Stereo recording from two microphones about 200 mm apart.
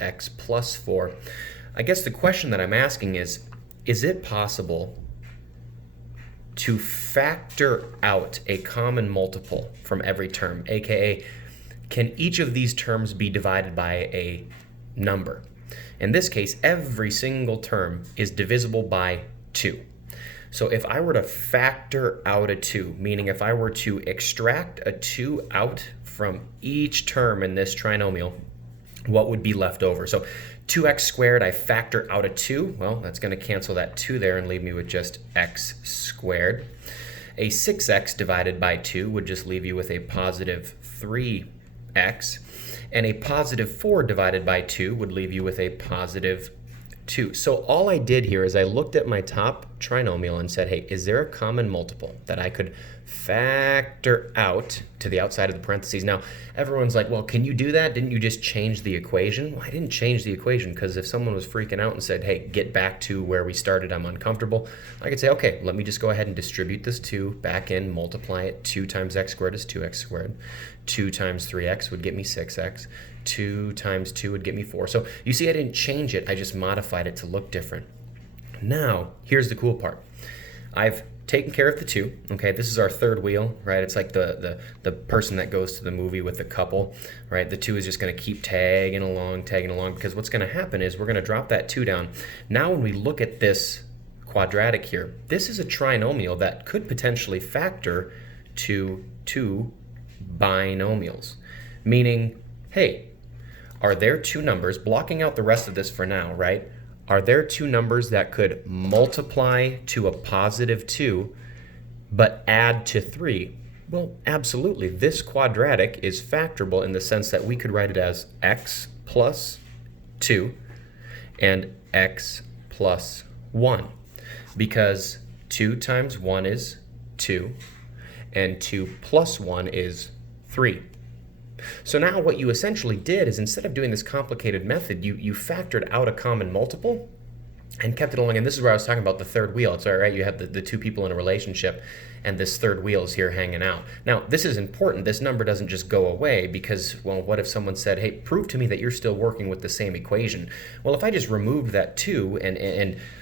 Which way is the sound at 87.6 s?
50° right (ahead or behind).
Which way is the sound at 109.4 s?
50° right (ahead or behind).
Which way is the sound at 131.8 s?
45° right (ahead or behind).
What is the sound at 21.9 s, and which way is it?
Speech, 50° right (ahead or behind).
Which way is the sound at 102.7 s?
50° right (ahead or behind).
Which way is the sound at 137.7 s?
45° right (ahead or behind).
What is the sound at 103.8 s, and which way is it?
Speech, 50° right (ahead or behind).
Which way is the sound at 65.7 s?
45° right (ahead or behind).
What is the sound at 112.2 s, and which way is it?
Speech, 45° right (ahead or behind).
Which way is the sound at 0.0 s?
45° right (ahead or behind).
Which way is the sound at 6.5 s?
50° right (ahead or behind).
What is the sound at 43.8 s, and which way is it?
Speech, 50° right (ahead or behind).